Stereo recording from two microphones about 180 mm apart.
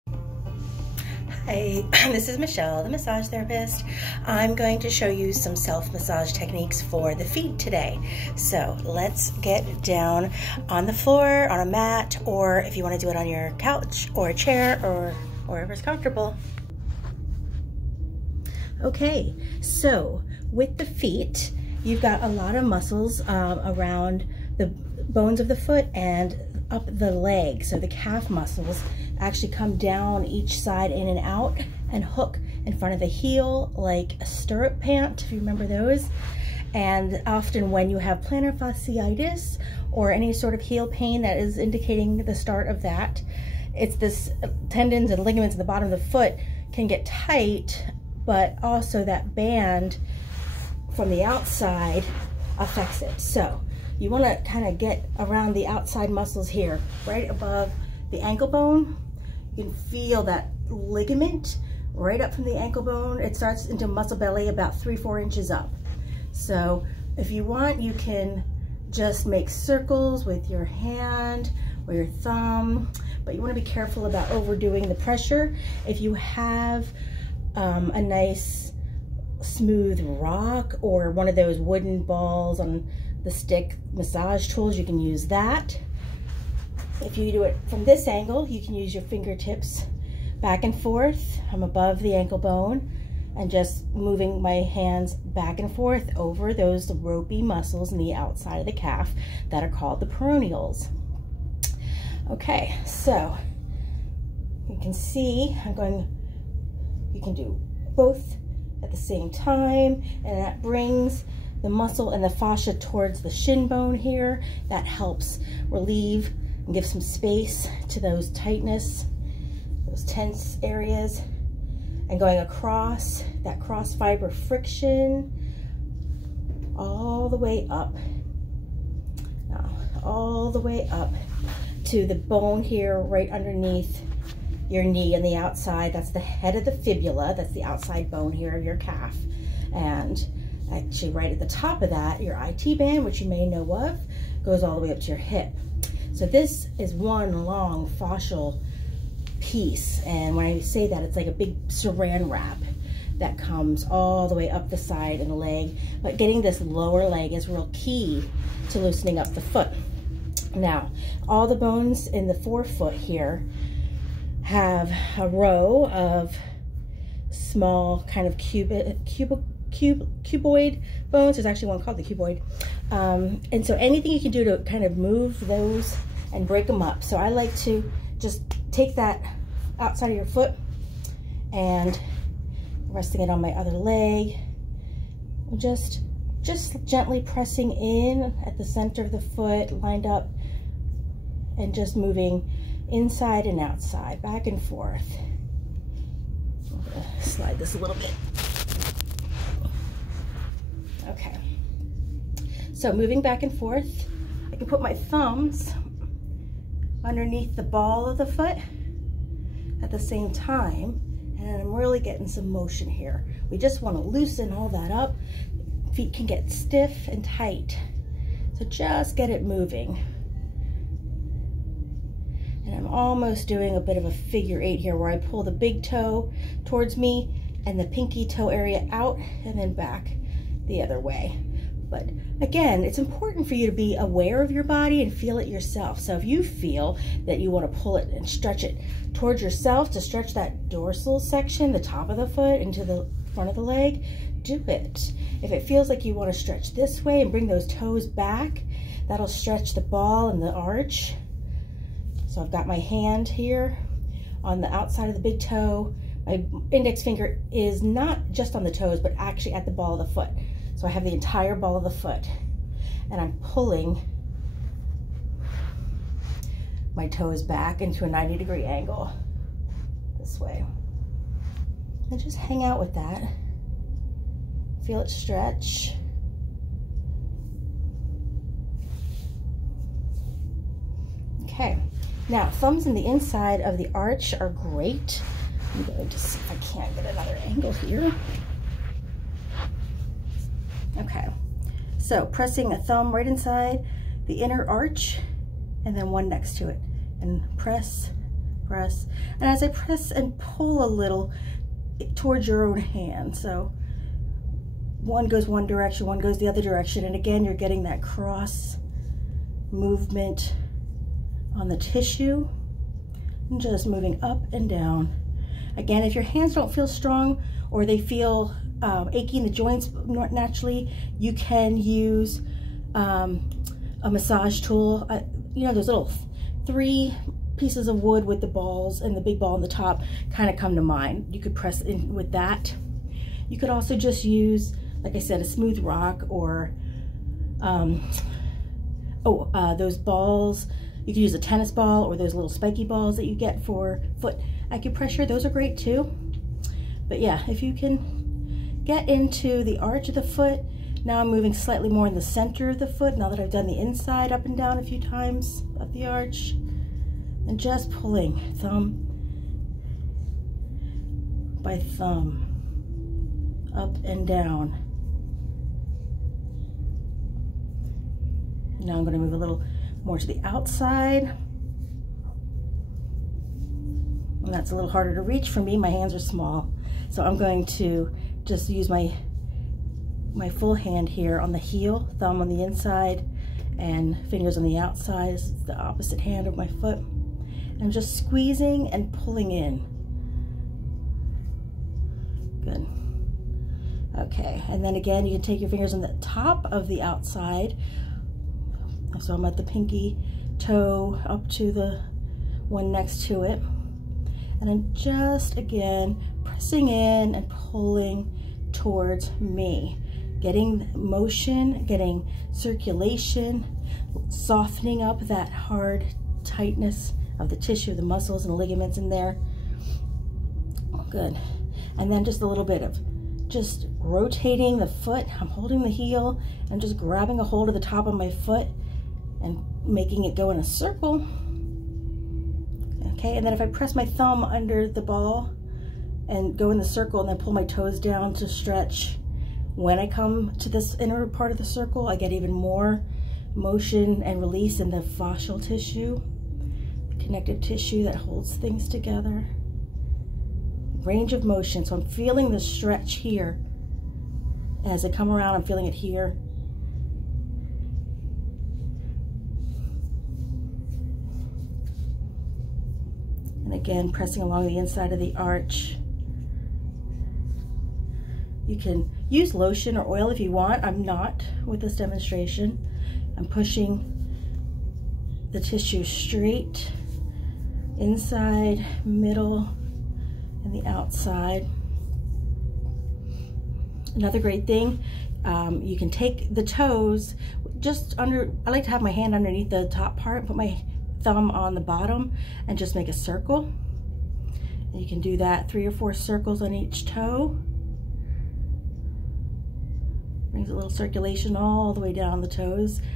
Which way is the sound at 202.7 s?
20° right (ahead or behind).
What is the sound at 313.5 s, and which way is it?
Speech, 25° right (ahead or behind).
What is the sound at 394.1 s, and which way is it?
A woman's voice, 30° right (ahead or behind).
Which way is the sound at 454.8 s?
30° right (ahead or behind).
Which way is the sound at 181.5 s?
20° right (ahead or behind).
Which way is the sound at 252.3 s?
20° right (ahead or behind).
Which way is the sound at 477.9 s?
30° right (ahead or behind).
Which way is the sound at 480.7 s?
30° right (ahead or behind).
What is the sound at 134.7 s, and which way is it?
A woman's voice, 20° right (ahead or behind).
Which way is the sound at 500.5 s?
30° right (ahead or behind).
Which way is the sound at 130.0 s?
20° right (ahead or behind).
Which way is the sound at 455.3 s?
30° right (ahead or behind).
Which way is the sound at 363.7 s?
25° right (ahead or behind).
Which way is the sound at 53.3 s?
20° right (ahead or behind).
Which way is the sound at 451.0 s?
30° right (ahead or behind).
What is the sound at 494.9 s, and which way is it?
A woman's voice, 30° right (ahead or behind).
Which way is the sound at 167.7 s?
25° right (ahead or behind).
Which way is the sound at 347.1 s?
25° right (ahead or behind).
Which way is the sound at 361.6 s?
25° right (ahead or behind).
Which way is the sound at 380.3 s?
30° right (ahead or behind).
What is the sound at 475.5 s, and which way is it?
Speech, 30° right (ahead or behind).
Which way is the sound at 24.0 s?
20° right (ahead or behind).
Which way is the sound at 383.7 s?
25° right (ahead or behind).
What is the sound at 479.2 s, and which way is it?
A woman's voice, 30° right (ahead or behind).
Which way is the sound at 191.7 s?
20° right (ahead or behind).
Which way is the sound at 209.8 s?
15° right (ahead or behind).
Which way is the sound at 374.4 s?
30° right (ahead or behind).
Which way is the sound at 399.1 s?
30° right (ahead or behind).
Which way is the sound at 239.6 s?
20° right (ahead or behind).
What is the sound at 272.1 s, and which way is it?
A woman's voice, 20° right (ahead or behind).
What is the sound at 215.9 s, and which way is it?
A woman's voice, 20° right (ahead or behind).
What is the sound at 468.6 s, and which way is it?
Speech, 25° right (ahead or behind).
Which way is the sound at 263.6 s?
20° right (ahead or behind).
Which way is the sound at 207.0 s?
10° right (ahead or behind).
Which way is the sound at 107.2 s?
15° right (ahead or behind).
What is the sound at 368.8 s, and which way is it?
A woman's voice, 25° right (ahead or behind).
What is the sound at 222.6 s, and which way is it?
A woman's voice, 20° right (ahead or behind).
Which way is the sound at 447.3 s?
30° right (ahead or behind).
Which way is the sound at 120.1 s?
20° right (ahead or behind).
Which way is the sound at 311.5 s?
25° right (ahead or behind).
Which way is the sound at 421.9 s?
30° right (ahead or behind).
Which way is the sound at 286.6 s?
15° right (ahead or behind).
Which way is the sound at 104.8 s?
15° right (ahead or behind).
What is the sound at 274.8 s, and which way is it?
A woman's voice, 20° right (ahead or behind).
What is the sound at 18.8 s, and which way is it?
A woman's voice, 20° right (ahead or behind).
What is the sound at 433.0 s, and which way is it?
A woman's voice, 30° right (ahead or behind).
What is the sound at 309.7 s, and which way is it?
Speech, 30° right (ahead or behind).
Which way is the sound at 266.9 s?
20° right (ahead or behind).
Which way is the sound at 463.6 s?
25° right (ahead or behind).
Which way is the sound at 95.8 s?
20° right (ahead or behind).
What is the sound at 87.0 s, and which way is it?
Speech, 20° right (ahead or behind).